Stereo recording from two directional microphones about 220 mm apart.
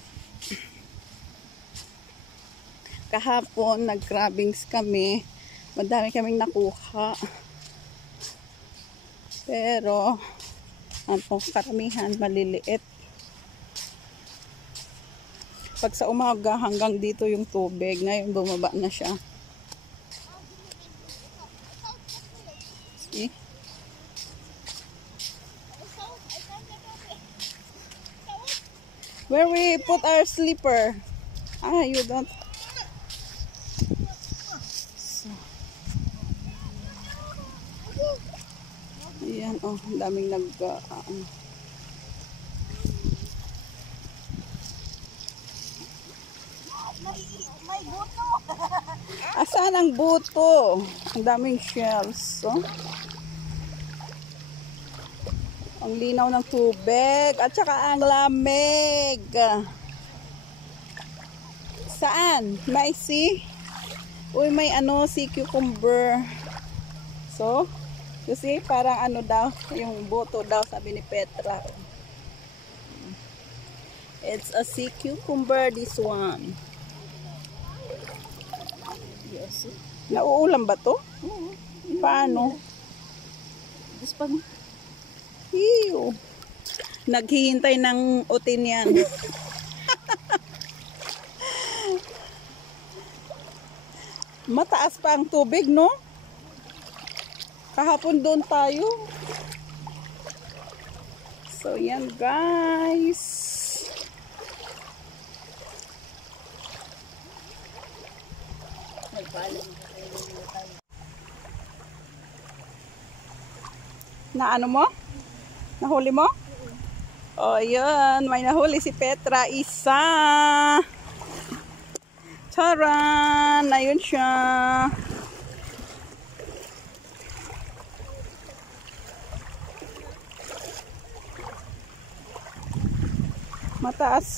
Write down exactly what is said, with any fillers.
Kahapon, nag-crabbings kami. Madami kaming nakuha. Pero, ang karamihan, maliliit. Pag sa umaga, hanggang dito yung tubig. Ngayon, bumaba na siya. See? Where we put our slipper? Ah, you don't. So. Ayan, oh, daming nag uh, ano. May buto. Asan ang buto? Ang daming shells, oh. Ang linaw ng tubig at saka ang lamig. Saan? May see? Uy, may ano, sea cucumber. So, you see, parang ano daw, yung buto daw, sabi ni Petra. It's a sea cucumber, this one. Yes. Nauulam ba to? Oo. Paano? This pa. Hiyo. Naghihintay ng utin yan. Mataas pa ang tubig, no? Kahapon doon tayo. So, yan guys. Na ano mo? Nahuli mo? O, oh, yun. May nahuli si Petra. Isa. Charan! Ayun siya. Mataas.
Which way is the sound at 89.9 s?
45° left (ahead or behind).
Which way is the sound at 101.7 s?
10° left (ahead or behind).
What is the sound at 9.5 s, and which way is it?
Speech, 15° left (ahead or behind).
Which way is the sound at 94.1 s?
30° left (ahead or behind).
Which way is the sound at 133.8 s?
10° right (ahead or behind).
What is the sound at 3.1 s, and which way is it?
Speech, 15° left (ahead or behind).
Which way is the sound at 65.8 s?
25° left (ahead or behind).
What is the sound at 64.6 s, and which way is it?
Speech, 40° left (ahead or behind).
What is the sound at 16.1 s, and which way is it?
Speech, 15° left (ahead or behind).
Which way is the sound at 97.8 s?
40° left (ahead or behind).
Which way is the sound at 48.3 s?
15° right (ahead or behind).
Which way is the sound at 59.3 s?
15° left (ahead or behind).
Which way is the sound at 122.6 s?
Centre (ahead or behind).